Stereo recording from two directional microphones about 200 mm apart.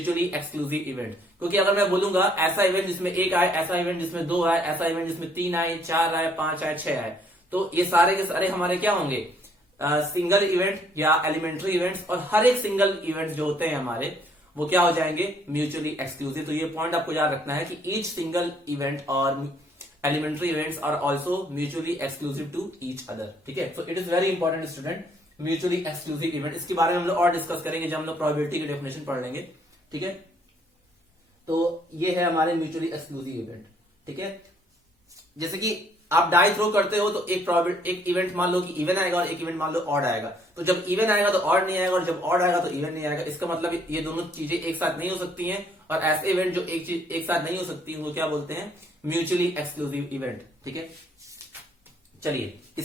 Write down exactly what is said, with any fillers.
Exclusive event, क्योंकि अगर मैं बोलूंगा ऐसा इवेंट जिसमें एक आए, ऐसा इवेंट जिसमें दो आए, ऐसा इवेंट जिसमें तीन आए, चार आए, पांच आए, छह आए, तो ये सारे के सारे हमारे क्या होंगे, सिंगल इवेंट या एलिमेंट्री इवेंट्स, और हर एक सिंगल इवेंट जो होते हैं हमारे वो क्या हो जाएंगे, म्यूचुअली एक्सक्लूसिव। तो ये पॉइंट आपको याद रखना है कि ईच सिंगल इवेंट और elementary events are also mutually exclusive to each other. ठीक है, so it is very important student, mutually exclusive event. इसके बारे में हम लोग और डिस्कस करेंगे जब हम लोग प्रोबेबिलिटी की डेफिनेशन पढ़ लेंगे। ठीक है, तो ये है हमारे म्यूचुअली एक्सक्लूसिव इवेंट। ठीक है, जैसे कि आप डाई थ्रो करते हो तो एक एक इवेंट मान लो कि इवन आएगा और एक इवेंट मान लो ऑड आएगा, तो जब इवन आएगा तो ऑड नहीं आएगा और जब ऑड आएगा तो इवन नहीं आएगा। इसका मतलब ये दोनों चीजें एक साथ नहीं हो सकती हैं, और ऐसे इवेंट जो एक चीज एक साथ नहीं हो सकती वो क्या बोलते हैं, म्यूचुअली एक्सक्लूसिव इवेंट। ठीक है, चलिए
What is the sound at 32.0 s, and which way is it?
A man's voice, 15° right (ahead or behind).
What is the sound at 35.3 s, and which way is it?
Speech, 15° right (ahead or behind).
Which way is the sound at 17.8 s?
15° right (ahead or behind).